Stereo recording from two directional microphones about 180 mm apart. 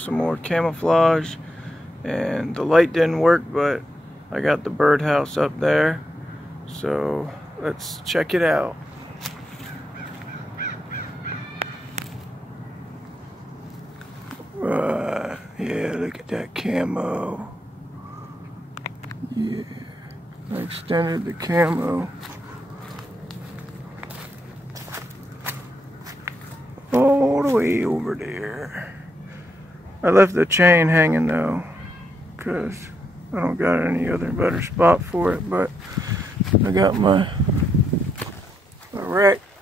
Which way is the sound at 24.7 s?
15° right (ahead or behind).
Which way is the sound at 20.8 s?
25° right (ahead or behind).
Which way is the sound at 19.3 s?
25° right (ahead or behind).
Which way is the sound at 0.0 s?
5° left (ahead or behind).